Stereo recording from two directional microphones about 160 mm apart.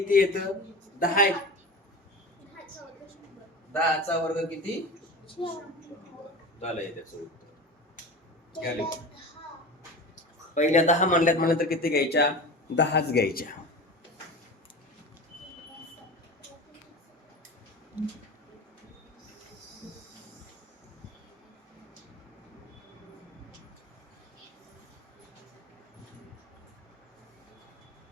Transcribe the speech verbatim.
किती येतं? दहा आहे. दहाचा वर्ग किती झाला? त्याचं उत्तर पहिल्या दहा म्हणल्यात म्हणलं तर किती घ्यायच्या? दहाच घ्यायच्या.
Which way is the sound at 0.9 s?
60° left (ahead or behind).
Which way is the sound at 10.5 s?
50° left (ahead or behind).